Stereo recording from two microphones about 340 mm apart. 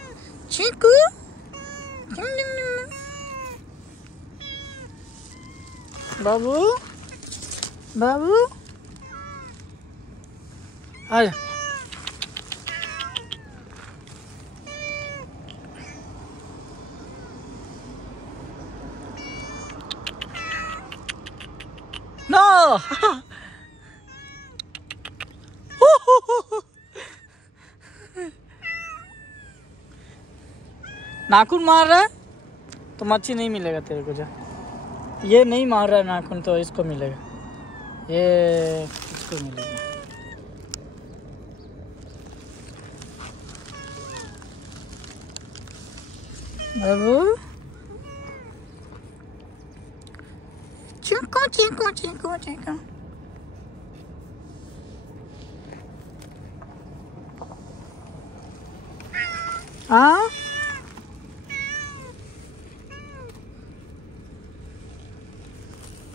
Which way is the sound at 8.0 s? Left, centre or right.
Centre.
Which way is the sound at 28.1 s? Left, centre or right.
Centre.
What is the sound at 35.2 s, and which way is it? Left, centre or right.
Speech, centre.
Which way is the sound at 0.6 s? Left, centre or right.
Centre.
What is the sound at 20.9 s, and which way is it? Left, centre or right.
Music, centre.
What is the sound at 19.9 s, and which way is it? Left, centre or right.
Cat, centre.